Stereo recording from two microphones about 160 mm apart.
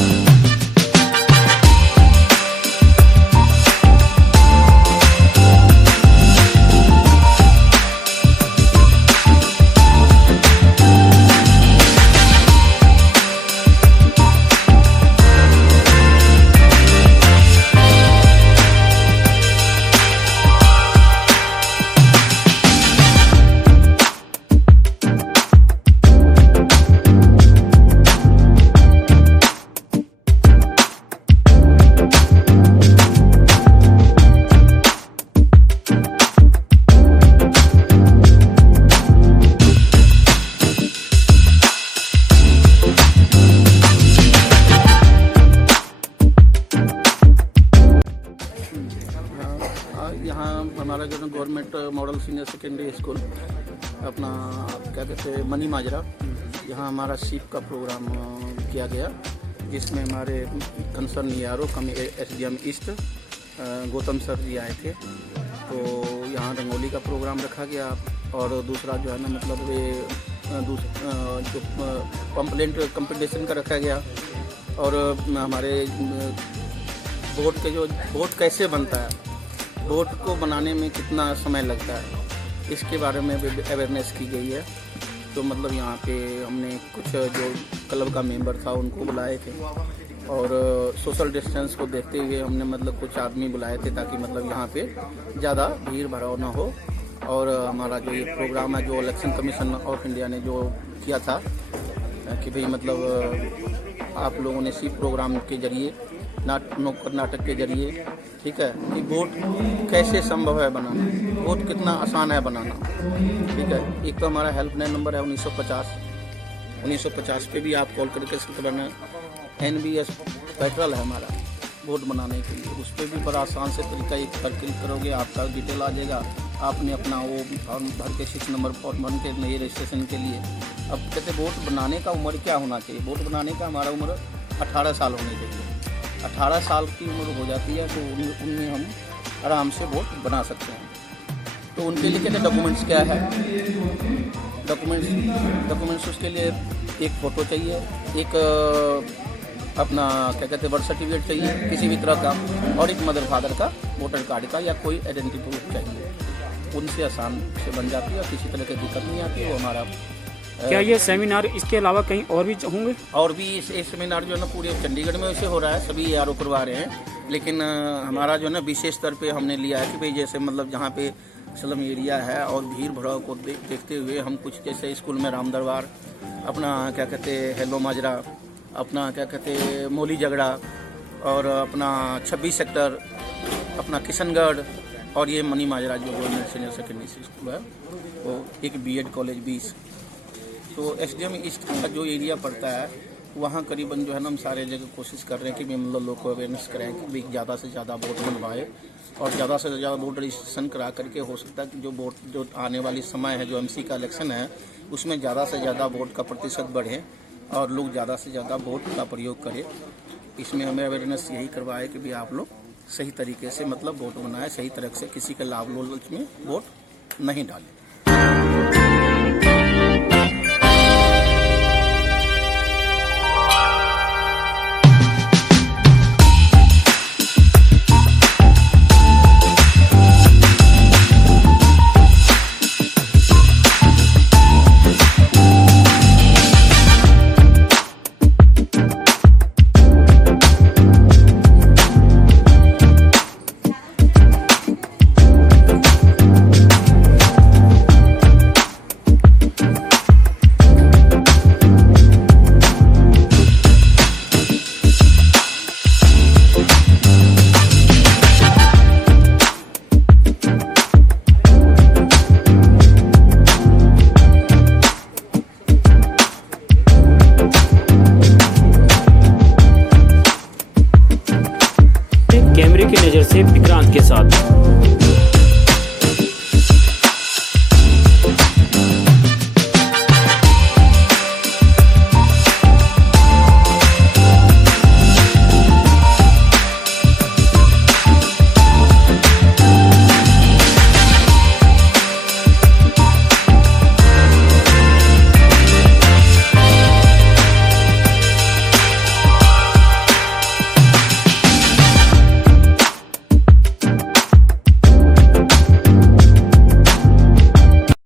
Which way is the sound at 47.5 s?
Centre (ahead or behind).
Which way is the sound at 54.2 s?
Centre (ahead or behind).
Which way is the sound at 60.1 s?
5° right (ahead or behind).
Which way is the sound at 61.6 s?
Centre (ahead or behind).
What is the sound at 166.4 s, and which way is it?
Speech, 5° right (ahead or behind).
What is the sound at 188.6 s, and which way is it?
Speech, centre (ahead or behind).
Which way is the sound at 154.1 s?
25° right (ahead or behind).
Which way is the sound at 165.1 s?
35° right (ahead or behind).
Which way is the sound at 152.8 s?
Centre (ahead or behind).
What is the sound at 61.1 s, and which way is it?
Speech, 20° right (ahead or behind).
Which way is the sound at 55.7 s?
30° right (ahead or behind).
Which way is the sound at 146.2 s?
40° right (ahead or behind).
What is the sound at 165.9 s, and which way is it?
Speech, 45° right (ahead or behind).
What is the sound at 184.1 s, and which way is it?
Speech, centre (ahead or behind).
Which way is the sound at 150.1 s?
35° right (ahead or behind).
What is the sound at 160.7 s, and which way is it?
Speech, 10° right (ahead or behind).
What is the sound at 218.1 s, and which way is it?
Music, centre (ahead or behind).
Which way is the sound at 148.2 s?
40° right (ahead or behind).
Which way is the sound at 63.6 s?
Centre (ahead or behind).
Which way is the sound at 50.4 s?
30° right (ahead or behind).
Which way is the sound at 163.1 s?
25° right (ahead or behind).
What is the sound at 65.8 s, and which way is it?
Music, centre (ahead or behind).